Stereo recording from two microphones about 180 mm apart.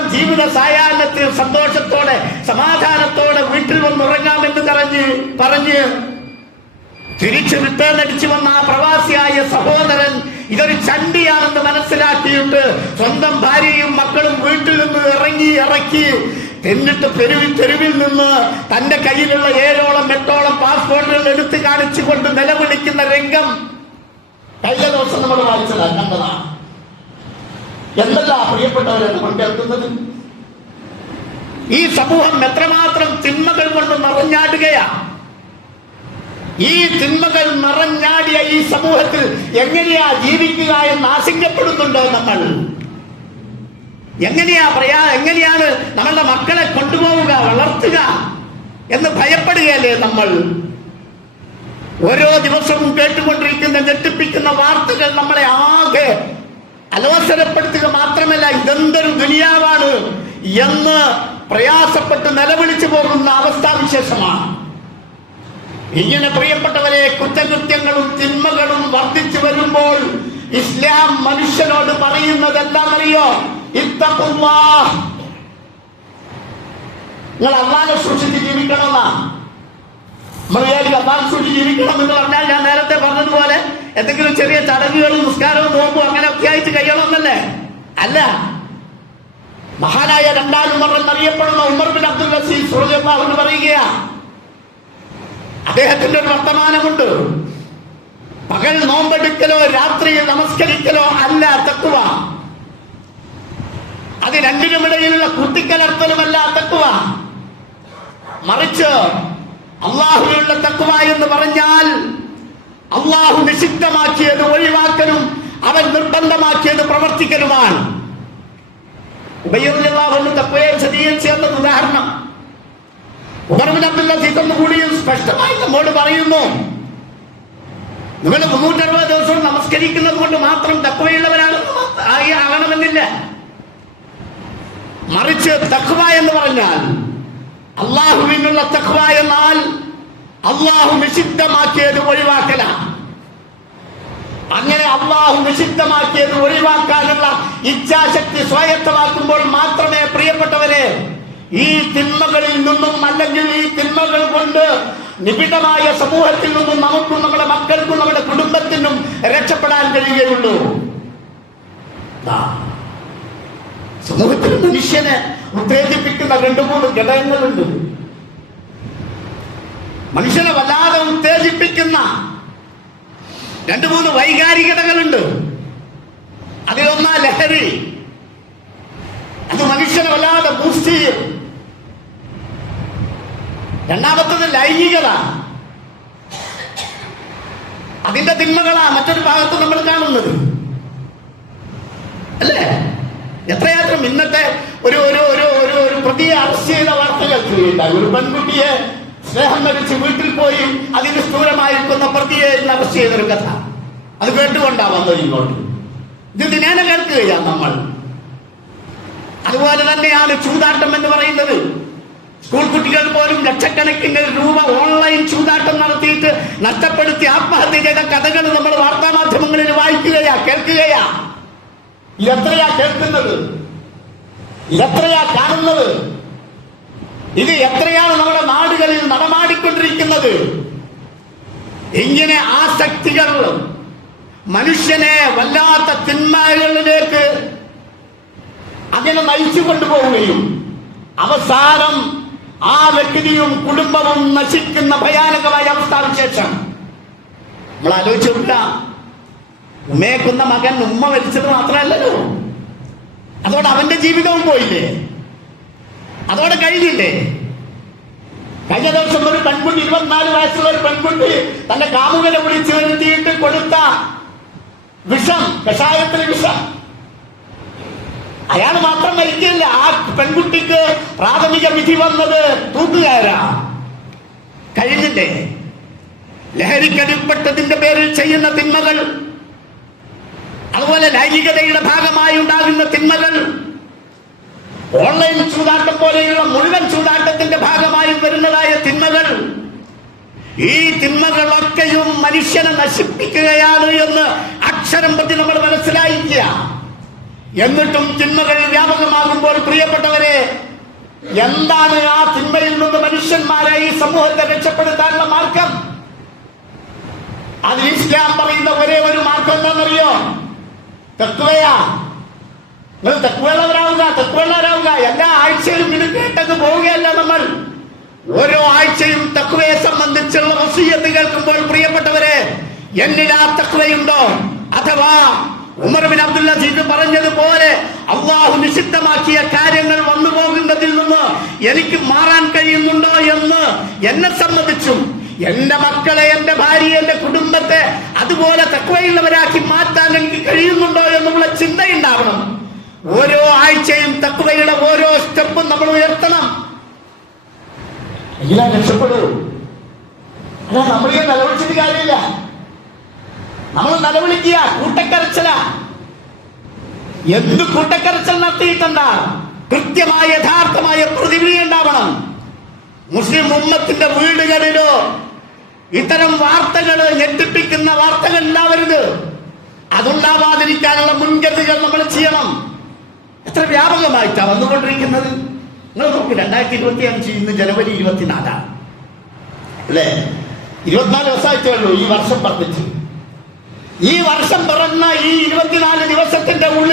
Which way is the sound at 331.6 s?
55° left (ahead or behind).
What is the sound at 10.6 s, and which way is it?
A man's voice, 55° left (ahead or behind).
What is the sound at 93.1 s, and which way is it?
A man's voice, 45° left (ahead or behind).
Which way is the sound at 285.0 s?
45° left (ahead or behind).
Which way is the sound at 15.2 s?
50° left (ahead or behind).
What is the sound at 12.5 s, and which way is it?
A man's voice, 55° left (ahead or behind).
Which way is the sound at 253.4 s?
50° left (ahead or behind).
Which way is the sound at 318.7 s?
50° left (ahead or behind).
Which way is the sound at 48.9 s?
55° left (ahead or behind).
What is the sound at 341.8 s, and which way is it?
A man's voice, 50° left (ahead or behind).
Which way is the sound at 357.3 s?
35° left (ahead or behind).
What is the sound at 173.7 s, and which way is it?
A man's voice, 55° left (ahead or behind).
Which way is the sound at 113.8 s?
45° left (ahead or behind).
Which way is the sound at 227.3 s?
45° left (ahead or behind).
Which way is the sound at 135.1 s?
50° left (ahead or behind).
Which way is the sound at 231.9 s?
50° left (ahead or behind).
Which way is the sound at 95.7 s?
50° left (ahead or behind).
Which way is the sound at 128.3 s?
50° left (ahead or behind).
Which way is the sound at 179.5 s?
50° left (ahead or behind).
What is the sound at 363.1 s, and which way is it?
A man's voice, 45° left (ahead or behind).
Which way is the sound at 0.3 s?
50° left (ahead or behind).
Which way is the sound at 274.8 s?
55° left (ahead or behind).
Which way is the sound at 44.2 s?
55° left (ahead or behind).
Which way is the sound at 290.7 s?
50° left (ahead or behind).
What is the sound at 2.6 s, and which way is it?
A man's voice, 55° left (ahead or behind).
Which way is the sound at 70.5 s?
45° left (ahead or behind).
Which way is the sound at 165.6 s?
45° left (ahead or behind).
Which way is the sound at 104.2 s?
50° left (ahead or behind).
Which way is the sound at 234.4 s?
50° left (ahead or behind).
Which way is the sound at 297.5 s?
50° left (ahead or behind).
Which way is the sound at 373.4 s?
50° left (ahead or behind).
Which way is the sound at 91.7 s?
40° left (ahead or behind).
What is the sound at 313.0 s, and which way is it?
A man's voice, 45° left (ahead or behind).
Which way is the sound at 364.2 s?
50° left (ahead or behind).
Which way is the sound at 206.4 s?
50° left (ahead or behind).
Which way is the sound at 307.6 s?
45° left (ahead or behind).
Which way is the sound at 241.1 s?
35° left (ahead or behind).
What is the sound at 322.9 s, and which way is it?
A man's voice, 50° left (ahead or behind).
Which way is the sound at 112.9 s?
50° left (ahead or behind).